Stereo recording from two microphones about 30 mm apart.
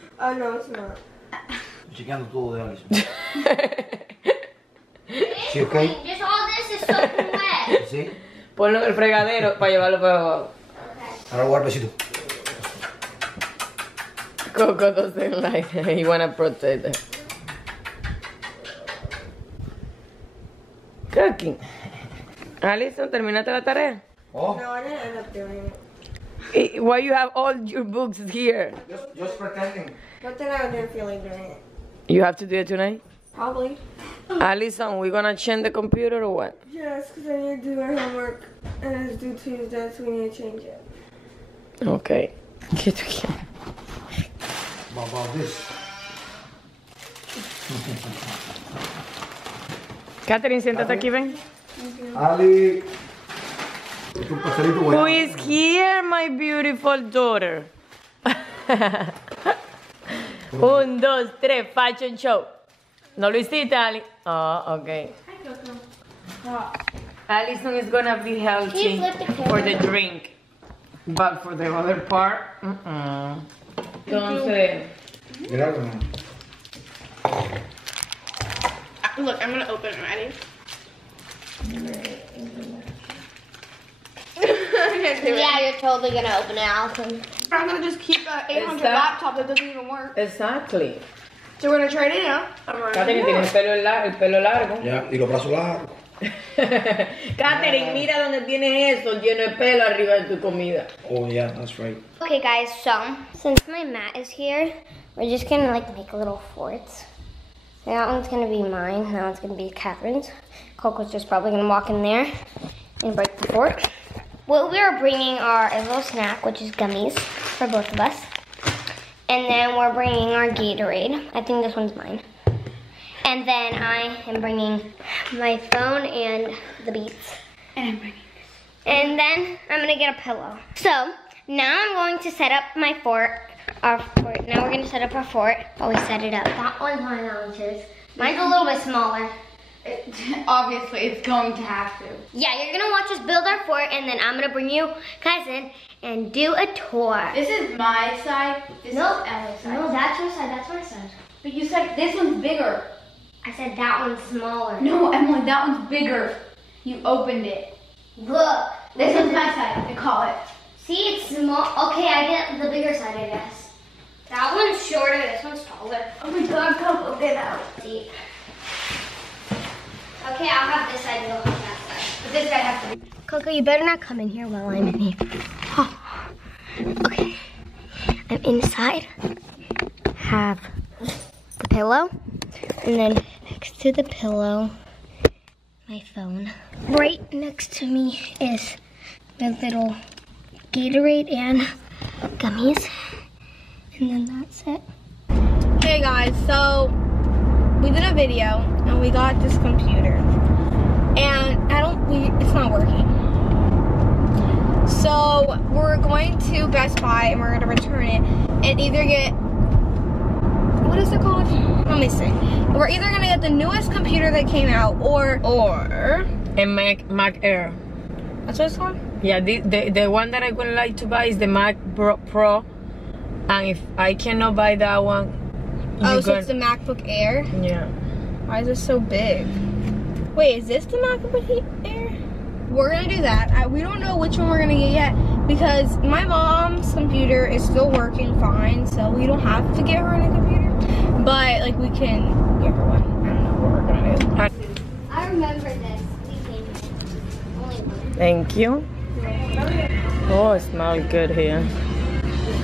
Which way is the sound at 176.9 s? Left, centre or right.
Left.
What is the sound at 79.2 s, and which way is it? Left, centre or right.
A child's voice, centre.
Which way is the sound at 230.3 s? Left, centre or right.
Centre.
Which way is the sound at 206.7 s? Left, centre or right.
Centre.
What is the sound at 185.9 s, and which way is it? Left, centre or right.
Speech, centre.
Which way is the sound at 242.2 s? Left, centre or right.
Centre.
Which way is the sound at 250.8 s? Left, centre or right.
Left.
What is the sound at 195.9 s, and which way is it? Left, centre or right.
Speech, centre.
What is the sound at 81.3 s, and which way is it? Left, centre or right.
Music, centre.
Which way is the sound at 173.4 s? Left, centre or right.
Centre.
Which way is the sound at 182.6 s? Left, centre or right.
Left.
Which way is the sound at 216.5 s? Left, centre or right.
Right.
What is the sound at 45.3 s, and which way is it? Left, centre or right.
Speech, centre.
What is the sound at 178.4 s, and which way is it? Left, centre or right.
A woman's voice, left.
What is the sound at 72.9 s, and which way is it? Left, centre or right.
Speech, right.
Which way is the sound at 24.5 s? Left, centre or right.
Centre.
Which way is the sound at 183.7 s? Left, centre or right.
Centre.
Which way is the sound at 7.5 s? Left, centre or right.
Centre.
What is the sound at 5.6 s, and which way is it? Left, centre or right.
A woman's voice, centre.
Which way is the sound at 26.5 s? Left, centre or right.
Right.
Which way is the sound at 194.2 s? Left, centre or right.
Right.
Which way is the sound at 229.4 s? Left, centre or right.
Centre.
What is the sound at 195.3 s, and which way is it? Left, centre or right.
Music, centre.